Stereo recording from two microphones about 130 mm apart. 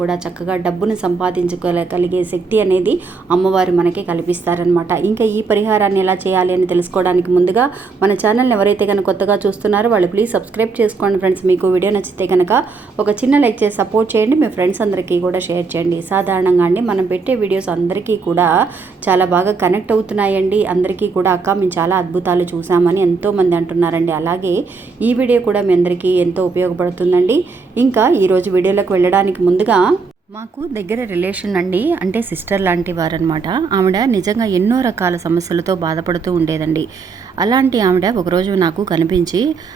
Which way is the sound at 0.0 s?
5° right (ahead or behind).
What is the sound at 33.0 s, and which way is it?
A woman's voice, 35° right (ahead or behind).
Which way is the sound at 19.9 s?
10° right (ahead or behind).